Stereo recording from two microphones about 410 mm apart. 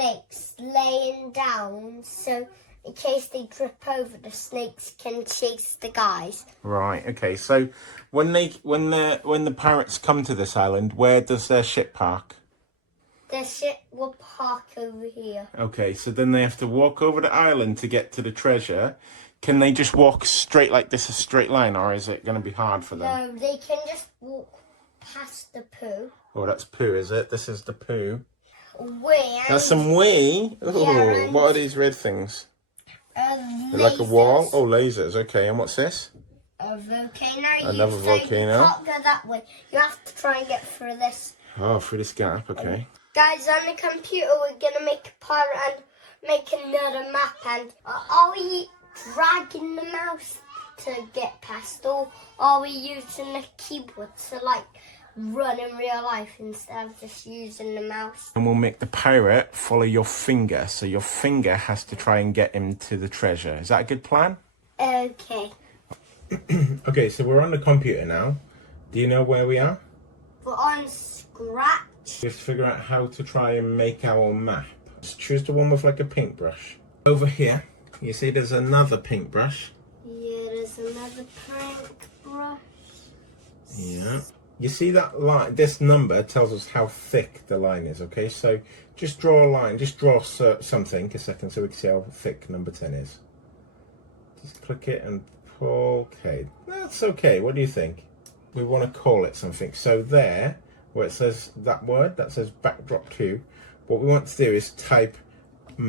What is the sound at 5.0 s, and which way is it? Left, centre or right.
A woman's voice, centre.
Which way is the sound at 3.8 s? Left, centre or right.
Centre.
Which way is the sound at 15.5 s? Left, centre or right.
Centre.